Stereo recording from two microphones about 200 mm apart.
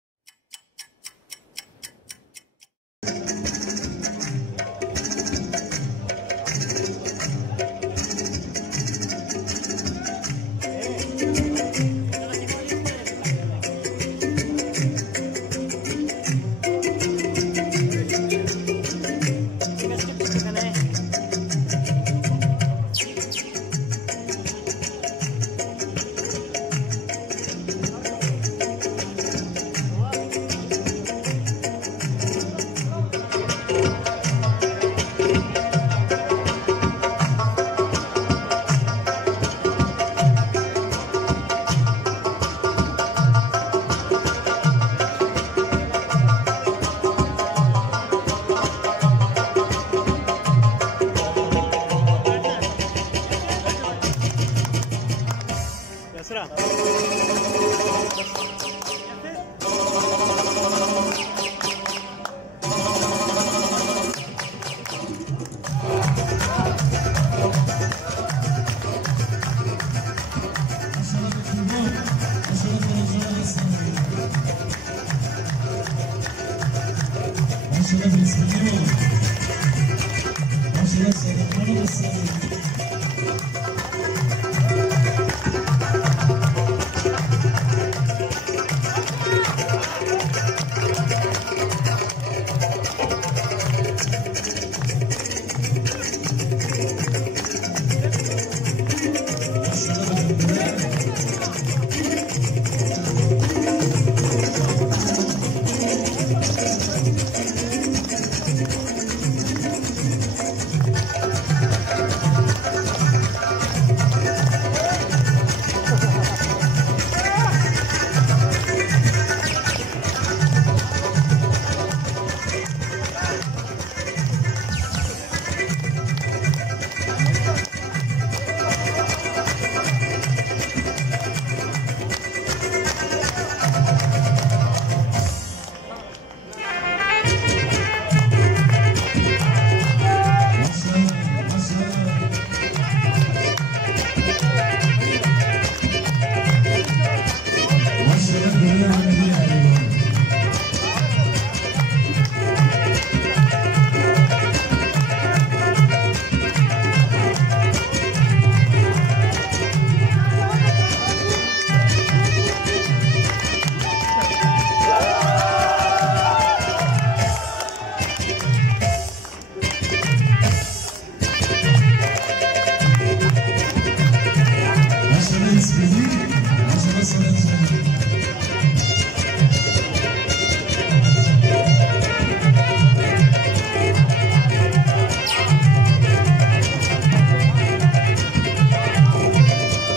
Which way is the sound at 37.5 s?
15° left (ahead or behind).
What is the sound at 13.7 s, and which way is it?
Music, 55° left (ahead or behind).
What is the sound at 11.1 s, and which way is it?
Music, 55° left (ahead or behind).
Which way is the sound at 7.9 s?
50° right (ahead or behind).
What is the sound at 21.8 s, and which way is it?
Music, 50° left (ahead or behind).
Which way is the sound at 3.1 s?
55° right (ahead or behind).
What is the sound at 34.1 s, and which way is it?
Music, centre (ahead or behind).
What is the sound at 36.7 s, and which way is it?
Music, 30° left (ahead or behind).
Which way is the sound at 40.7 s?
15° right (ahead or behind).